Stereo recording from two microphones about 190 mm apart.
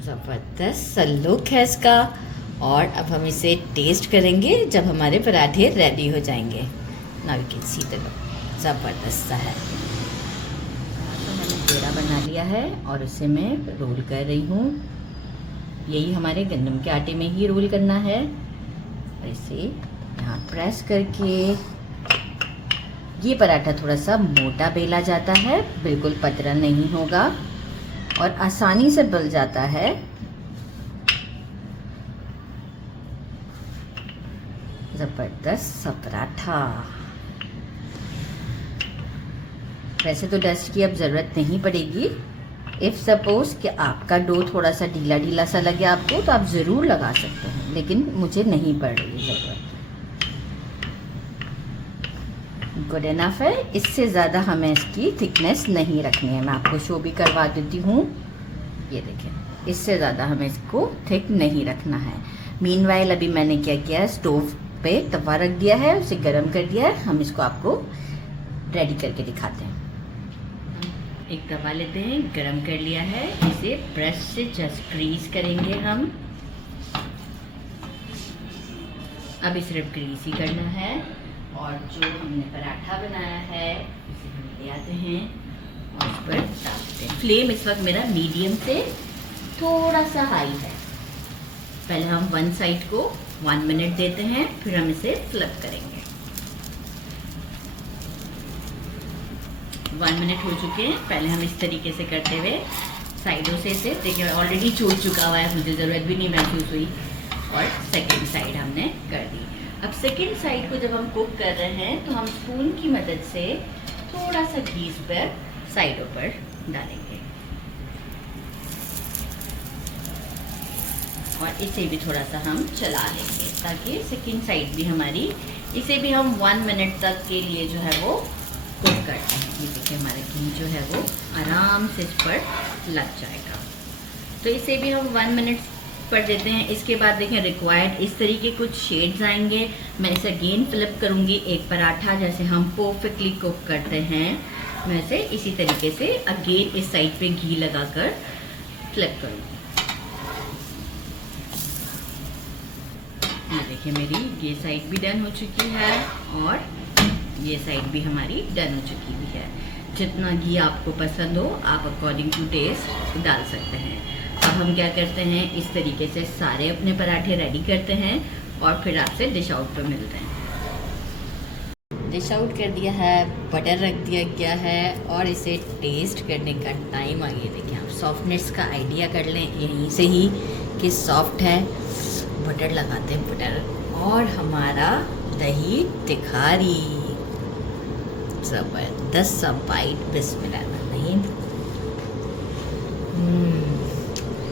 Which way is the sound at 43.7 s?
20° right (ahead or behind).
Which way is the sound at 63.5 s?
40° right (ahead or behind).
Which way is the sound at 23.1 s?
25° right (ahead or behind).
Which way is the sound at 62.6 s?
10° right (ahead or behind).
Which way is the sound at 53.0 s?
15° right (ahead or behind).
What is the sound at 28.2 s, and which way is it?
Speech, 20° right (ahead or behind).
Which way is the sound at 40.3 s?
20° right (ahead or behind).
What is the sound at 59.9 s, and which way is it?
Speech, 10° right (ahead or behind).